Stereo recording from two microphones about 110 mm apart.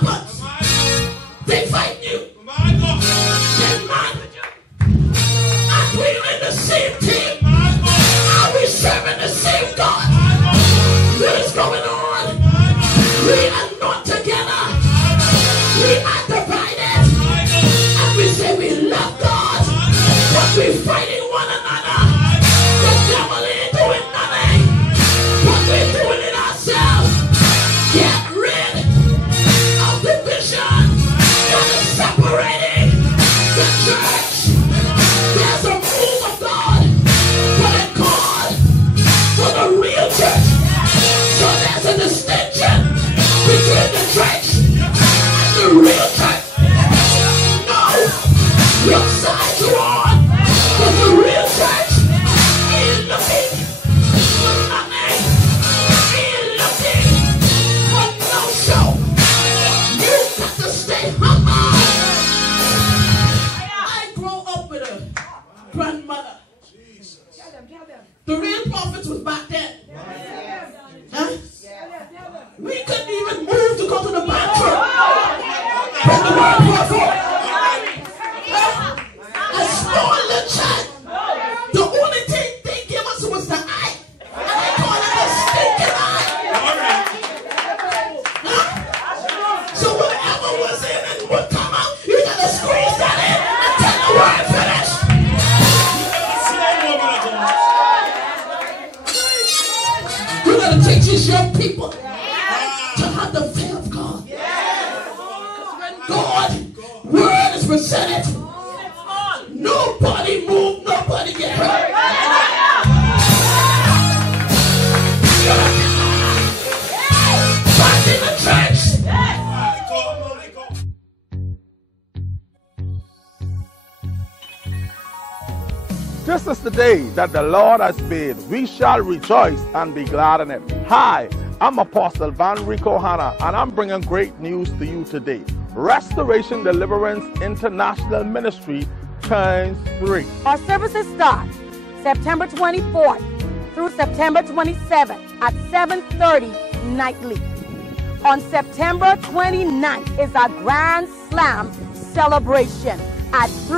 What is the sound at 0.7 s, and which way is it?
Music, 15° left (ahead or behind).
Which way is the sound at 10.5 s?
15° left (ahead or behind).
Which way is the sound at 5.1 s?
15° left (ahead or behind).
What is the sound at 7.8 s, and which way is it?
Music, 15° left (ahead or behind).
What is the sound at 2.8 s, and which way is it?
Music, 15° left (ahead or behind).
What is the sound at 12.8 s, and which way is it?
Music, 15° left (ahead or behind).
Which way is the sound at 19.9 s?
15° left (ahead or behind).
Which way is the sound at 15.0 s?
15° left (ahead or behind).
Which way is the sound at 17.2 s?
15° left (ahead or behind).